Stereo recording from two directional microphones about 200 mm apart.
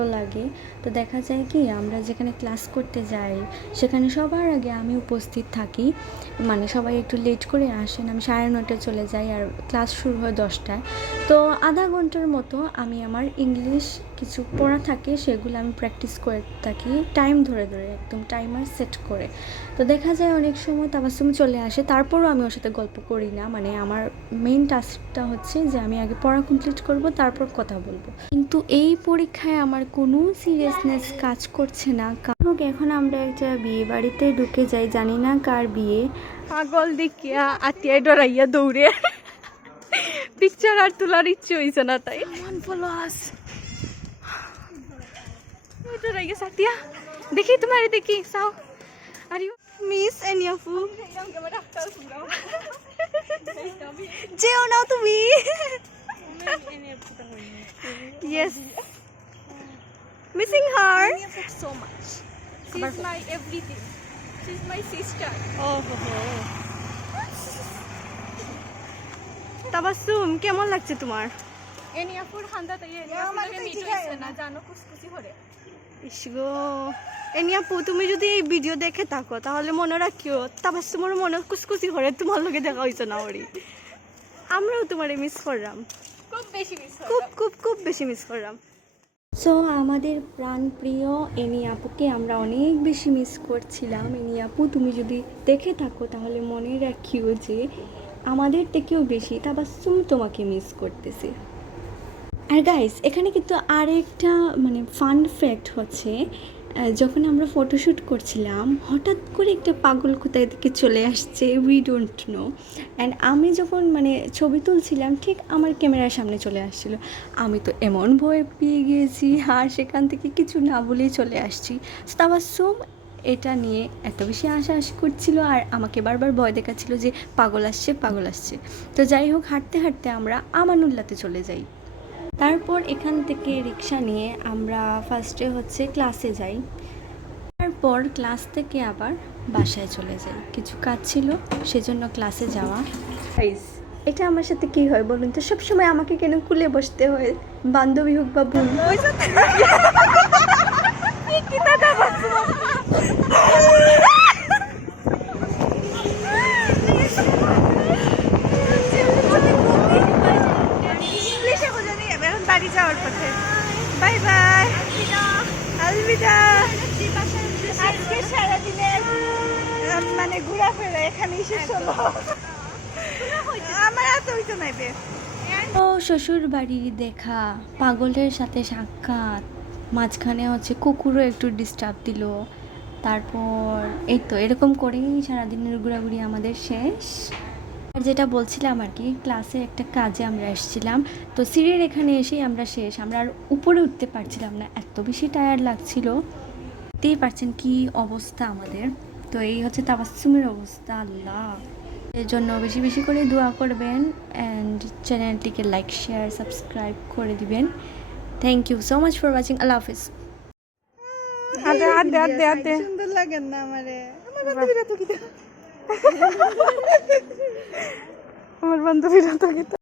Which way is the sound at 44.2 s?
10° left (ahead or behind).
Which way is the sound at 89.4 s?
40° right (ahead or behind).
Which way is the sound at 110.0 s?
35° right (ahead or behind).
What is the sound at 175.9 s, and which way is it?
A woman's voice, 45° right (ahead or behind).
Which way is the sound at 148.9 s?
5° right (ahead or behind).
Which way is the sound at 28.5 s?
60° right (ahead or behind).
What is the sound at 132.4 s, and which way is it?
Speech, 30° right (ahead or behind).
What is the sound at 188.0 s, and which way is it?
A woman's voice, 40° right (ahead or behind).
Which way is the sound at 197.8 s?
50° right (ahead or behind).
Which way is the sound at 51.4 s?
10° left (ahead or behind).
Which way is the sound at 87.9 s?
15° right (ahead or behind).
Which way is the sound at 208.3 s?
45° right (ahead or behind).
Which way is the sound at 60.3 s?
10° right (ahead or behind).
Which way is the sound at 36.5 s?
10° left (ahead or behind).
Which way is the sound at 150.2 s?
15° right (ahead or behind).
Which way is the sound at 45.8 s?
Centre (ahead or behind).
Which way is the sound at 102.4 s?
35° right (ahead or behind).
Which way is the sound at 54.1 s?
10° right (ahead or behind).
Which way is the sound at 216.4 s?
20° left (ahead or behind).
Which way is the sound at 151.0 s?
10° left (ahead or behind).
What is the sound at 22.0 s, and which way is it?
A woman's voice, 45° right (ahead or behind).